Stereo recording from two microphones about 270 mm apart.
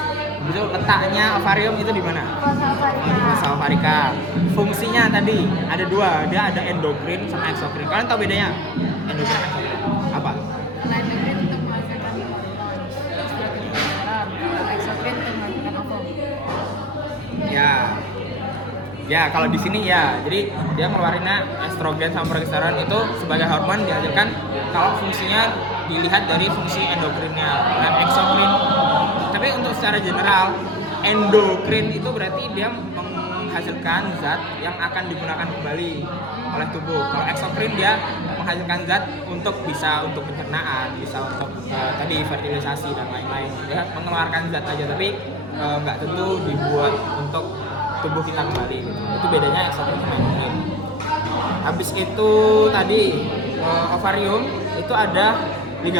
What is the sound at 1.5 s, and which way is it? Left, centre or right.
Speech, centre.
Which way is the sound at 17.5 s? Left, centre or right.
Right.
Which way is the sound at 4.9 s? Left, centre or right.
Centre.